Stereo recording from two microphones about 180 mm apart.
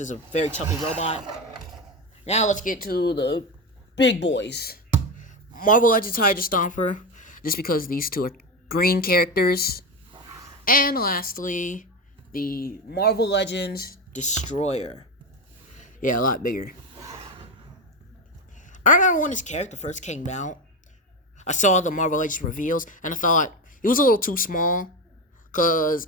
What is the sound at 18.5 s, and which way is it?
A woman's voice, 45° left (ahead or behind).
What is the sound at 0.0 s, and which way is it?
A man's voice, 45° left (ahead or behind).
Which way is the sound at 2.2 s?
40° left (ahead or behind).